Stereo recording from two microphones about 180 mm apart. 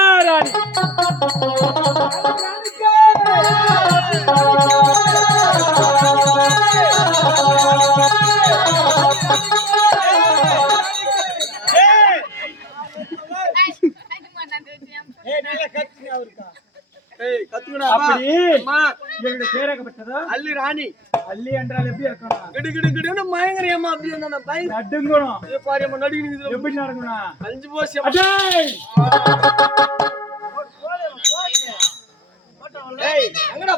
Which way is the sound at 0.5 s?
20° left (ahead or behind).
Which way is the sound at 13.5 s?
60° right (ahead or behind).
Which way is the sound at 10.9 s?
5° left (ahead or behind).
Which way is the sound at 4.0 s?
5° left (ahead or behind).